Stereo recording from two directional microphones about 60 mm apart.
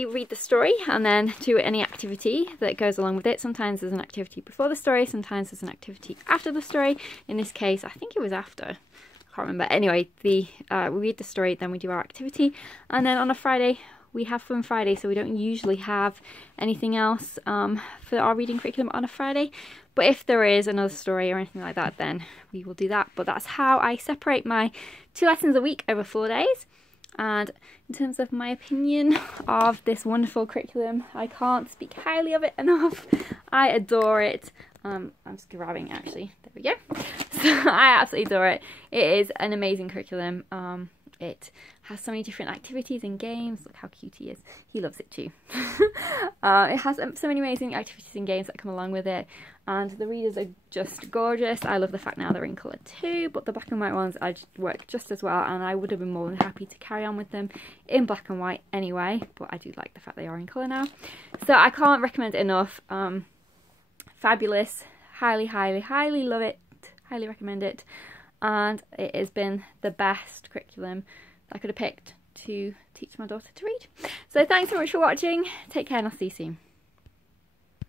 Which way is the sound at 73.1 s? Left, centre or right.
Right.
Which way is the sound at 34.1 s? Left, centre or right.
Centre.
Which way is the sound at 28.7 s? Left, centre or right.
Centre.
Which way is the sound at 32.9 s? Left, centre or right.
Centre.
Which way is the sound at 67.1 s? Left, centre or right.
Right.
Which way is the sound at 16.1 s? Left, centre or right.
Left.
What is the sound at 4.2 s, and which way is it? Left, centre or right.
Speech, left.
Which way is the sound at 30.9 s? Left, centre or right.
Right.